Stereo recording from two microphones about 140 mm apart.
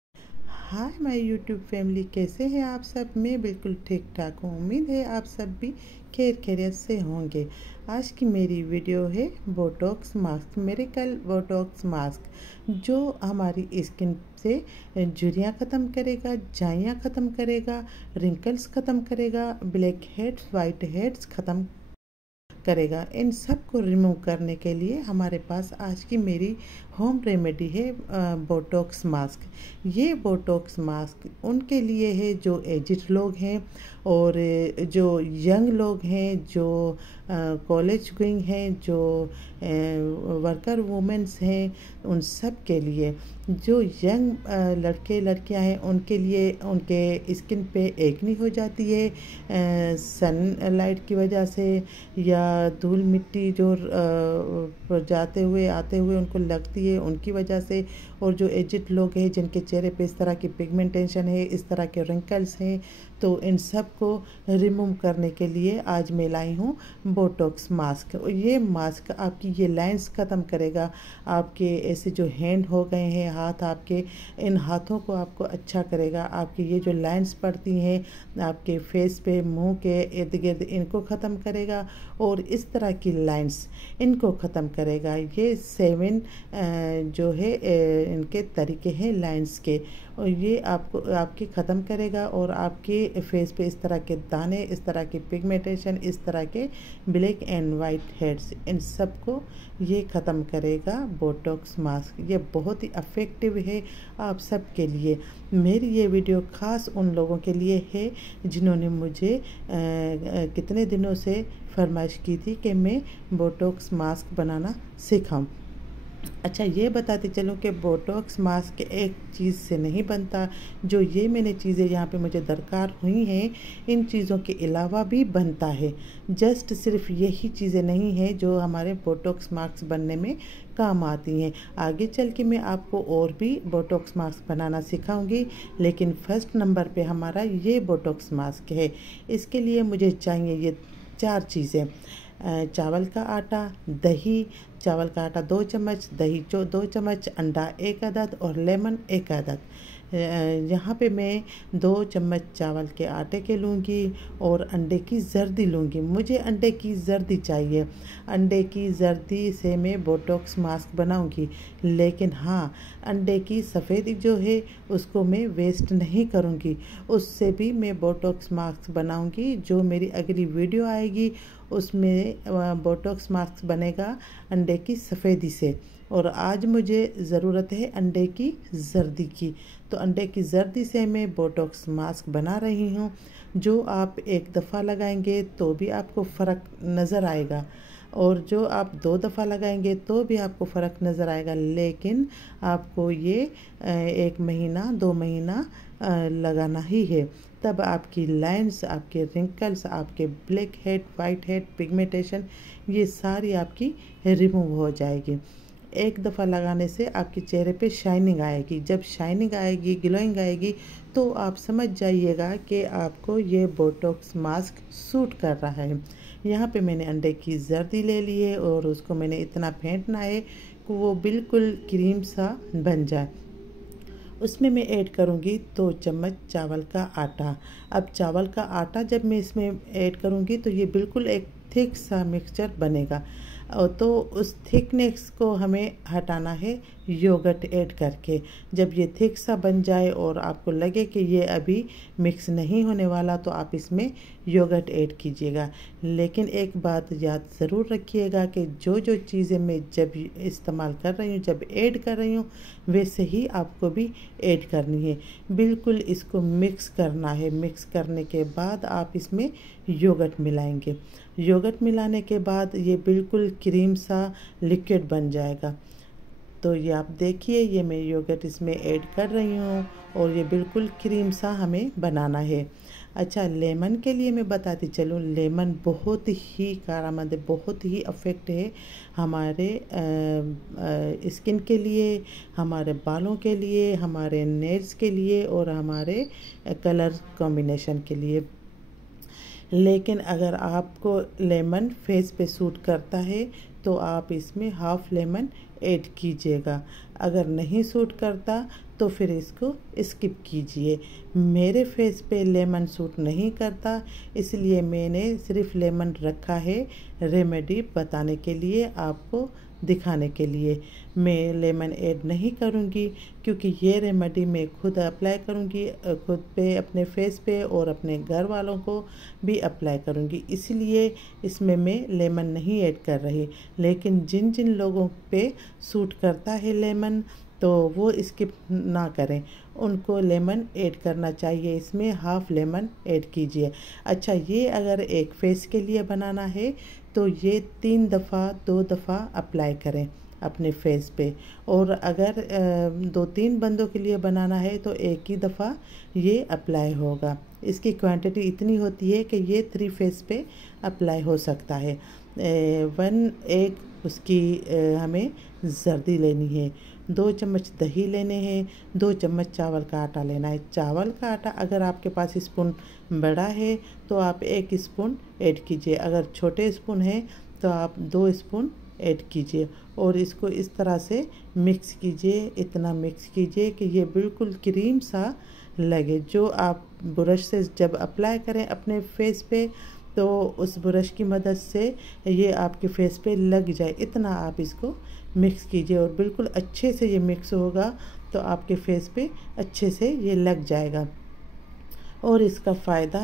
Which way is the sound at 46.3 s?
15° right (ahead or behind).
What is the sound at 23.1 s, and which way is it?
Speech, 20° right (ahead or behind).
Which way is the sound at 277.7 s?
10° right (ahead or behind).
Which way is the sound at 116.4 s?
15° right (ahead or behind).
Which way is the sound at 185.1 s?
15° right (ahead or behind).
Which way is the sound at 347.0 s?
15° right (ahead or behind).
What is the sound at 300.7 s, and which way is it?
Speech, 15° right (ahead or behind).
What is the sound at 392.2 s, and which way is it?
Speech, 10° right (ahead or behind).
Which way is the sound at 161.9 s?
15° right (ahead or behind).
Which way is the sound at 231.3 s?
10° right (ahead or behind).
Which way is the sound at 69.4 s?
15° right (ahead or behind).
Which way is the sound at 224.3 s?
15° right (ahead or behind).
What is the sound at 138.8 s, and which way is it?
Speech, 10° right (ahead or behind).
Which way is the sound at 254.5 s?
15° right (ahead or behind).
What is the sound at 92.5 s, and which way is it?
Speech, 15° right (ahead or behind).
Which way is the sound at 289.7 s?
15° right (ahead or behind).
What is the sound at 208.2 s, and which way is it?
Speech, 15° right (ahead or behind).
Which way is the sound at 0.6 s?
20° right (ahead or behind).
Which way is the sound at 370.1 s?
10° right (ahead or behind).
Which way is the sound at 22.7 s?
20° right (ahead or behind).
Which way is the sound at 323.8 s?
10° right (ahead or behind).